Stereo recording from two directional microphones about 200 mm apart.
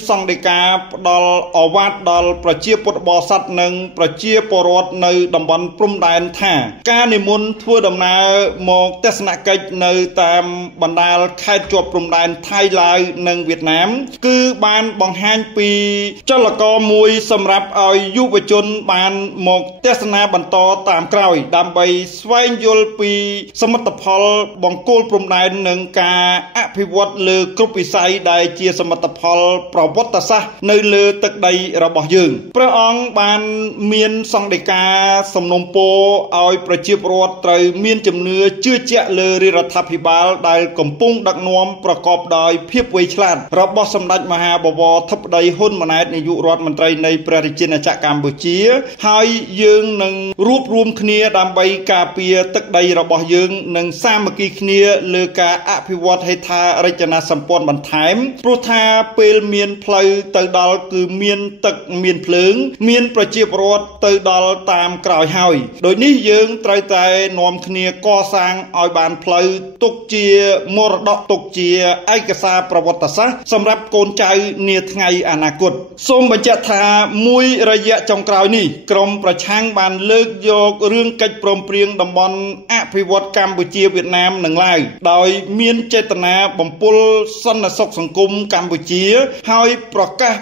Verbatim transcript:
song đề ca đo ở vát đo chia bột bò sắt nâng chia bò rọt nơi đầm bắn prum đàn thả ca này muốn thua đầm na một test nạ cách nơi tam bản đà khai chuột prum đàn Thái Lai nâng Việt Nam cứ ban bằng hai pi cho là có mùi xâm rạp ở du và chôn ban một test nạ bản to tạm còi đam bay xoay vô pi xâm tập hall bằng côn prum đàn nâng ca áp vật lừa cướp bị say đại chia xâm tập hall pro vót ta sa nơi lừa tật đầy ra bỏ dường pre ong ban miên song đề ca sông nông po ao pre chia rọt trời miên chấm nưa chưa chẹt lừa ri ra tháp hibbal đại cầm pung đặc nuôngประกอบโดยเพียบวิชลาดรับบ่สมดัชมหาบวรทับใดหุ้นมานายในยุรัฐมนตรีในประเทศจีนจากกัมพูชีให้ยืงหนึ่งรูปรวมคเนียดำใบกาเปียตักใดรับบ่ยืงหนึ่งสามกีคเนียเลือกาอภิวัตให้ทาริจนาสัมปนบันทายปรุธาเปลเมียนเพลย์เตอร์ดอลคือเมียนตึกเมียนเพลิงเมียนประจีบรถเตอร์ดอลตามกล่าวหอยโดยนี้ยืงไตรใจนอมคเนียก่อสร้างอ้อยบานเพลย์ตุกเจียมรดกตุกเจียไอกษาประวัติศาสตร์สำหรับโกนใจเนียไงอนาคตส้มบรรจัทามวยระยะจงกล่าวนี้กรมประชังบานเลิกโยกเรื่องกิจปรมเปรียงดำบอลอภิวัตกัมพูชีเวียดนามหนึ่งลายโดยเมียนเจตนาบ่มปุลสนสกสังคมกัมพูชีให้ประกาศ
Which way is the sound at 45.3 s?
30° right (ahead or behind).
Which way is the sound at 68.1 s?
35° right (ahead or behind).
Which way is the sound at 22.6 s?
25° right (ahead or behind).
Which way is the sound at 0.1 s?
30° right (ahead or behind).